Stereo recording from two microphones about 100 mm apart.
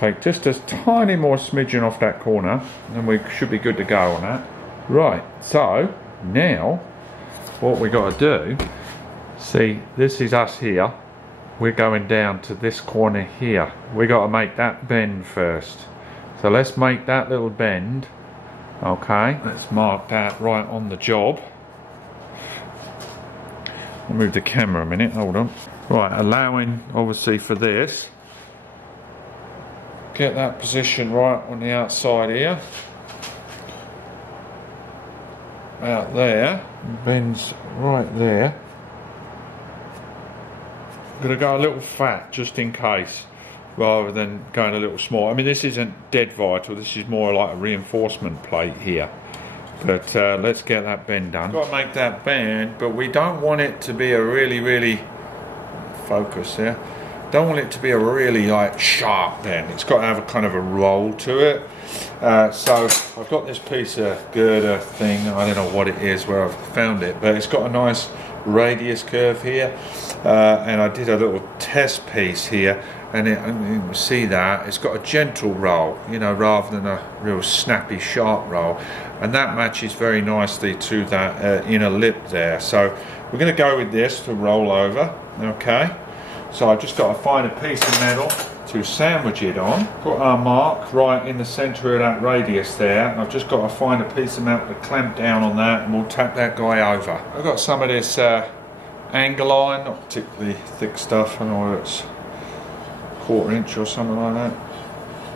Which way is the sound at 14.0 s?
15° right (ahead or behind).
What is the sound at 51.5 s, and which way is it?
Speech, 15° right (ahead or behind).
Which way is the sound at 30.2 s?
15° left (ahead or behind).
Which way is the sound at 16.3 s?
15° left (ahead or behind).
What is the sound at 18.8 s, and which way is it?
Speech, 15° left (ahead or behind).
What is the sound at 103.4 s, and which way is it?
Speech, 10° right (ahead or behind).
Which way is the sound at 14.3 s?
5° left (ahead or behind).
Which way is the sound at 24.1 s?
20° left (ahead or behind).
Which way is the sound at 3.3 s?
15° right (ahead or behind).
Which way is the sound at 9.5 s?
10° left (ahead or behind).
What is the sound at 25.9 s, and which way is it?
Speech, 30° left (ahead or behind).